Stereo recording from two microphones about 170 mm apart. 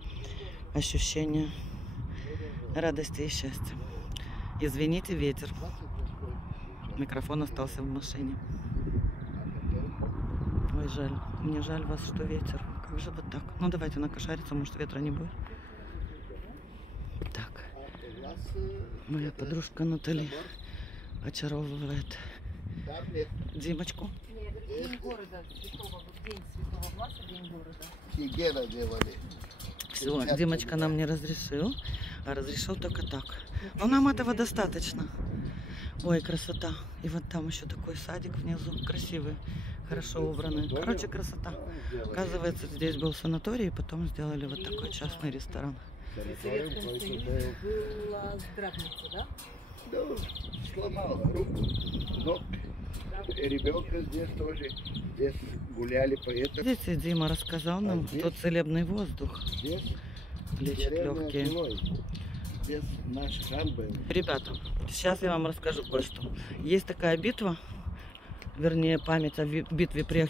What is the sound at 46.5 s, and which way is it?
Speech, 55° left (ahead or behind).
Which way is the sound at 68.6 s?
10° left (ahead or behind).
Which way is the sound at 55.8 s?
60° left (ahead or behind).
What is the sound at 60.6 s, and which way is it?
Speech, 10° right (ahead or behind).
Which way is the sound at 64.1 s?
Centre (ahead or behind).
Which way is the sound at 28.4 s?
35° left (ahead or behind).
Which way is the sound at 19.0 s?
15° left (ahead or behind).